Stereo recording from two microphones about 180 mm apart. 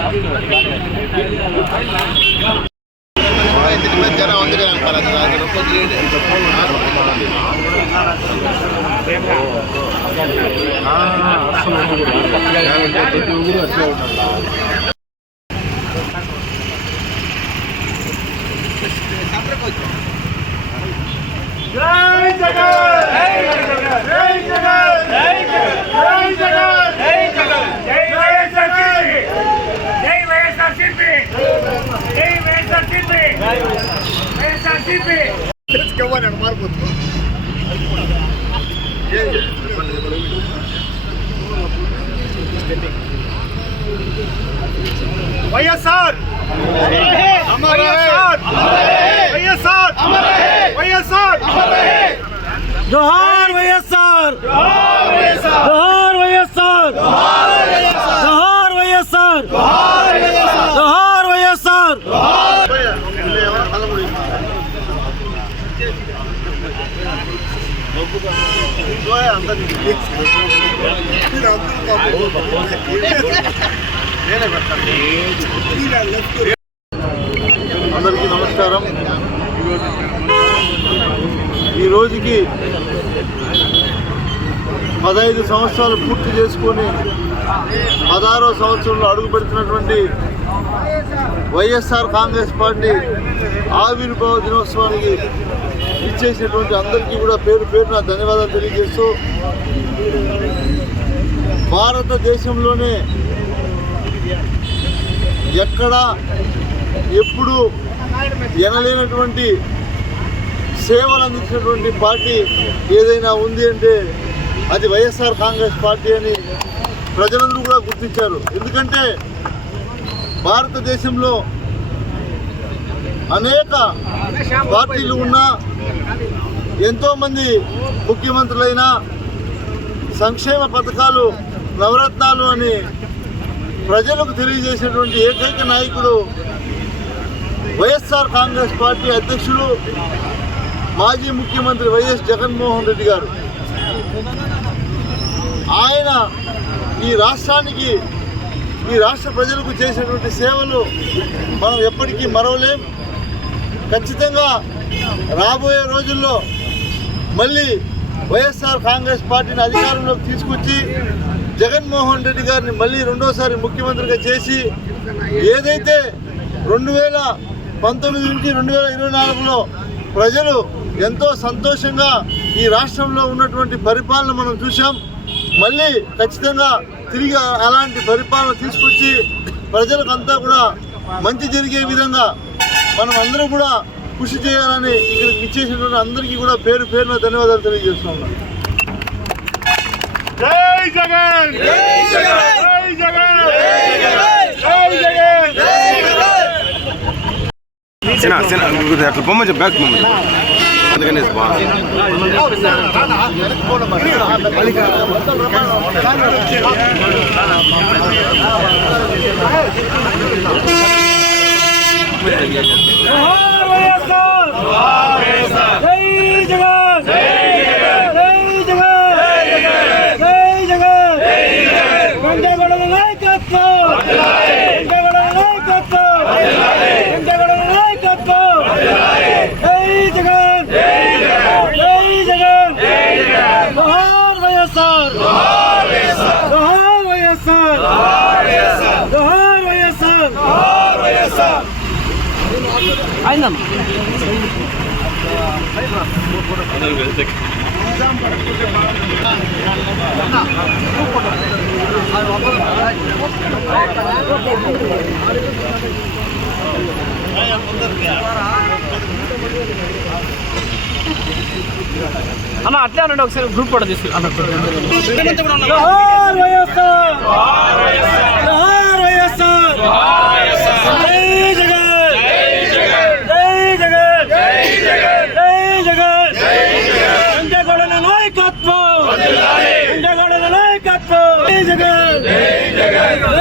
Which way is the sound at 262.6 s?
15° right (ahead or behind).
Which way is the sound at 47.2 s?
60° left (ahead or behind).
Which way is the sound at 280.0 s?
40° right (ahead or behind).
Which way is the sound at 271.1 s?
50° left (ahead or behind).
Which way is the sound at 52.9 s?
35° left (ahead or behind).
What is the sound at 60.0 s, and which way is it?
Battle cry, 60° left (ahead or behind).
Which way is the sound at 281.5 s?
90° left.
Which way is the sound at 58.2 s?
35° left (ahead or behind).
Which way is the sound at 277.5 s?
30° right (ahead or behind).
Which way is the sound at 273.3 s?
15° left (ahead or behind).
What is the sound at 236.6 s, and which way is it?
Whimper, 45° left (ahead or behind).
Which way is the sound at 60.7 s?
30° left (ahead or behind).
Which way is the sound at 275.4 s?
15° right (ahead or behind).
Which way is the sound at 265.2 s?
55° left (ahead or behind).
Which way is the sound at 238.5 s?
55° left (ahead or behind).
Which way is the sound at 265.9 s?
20° left (ahead or behind).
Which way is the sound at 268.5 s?
90° left.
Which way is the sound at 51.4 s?
60° left (ahead or behind).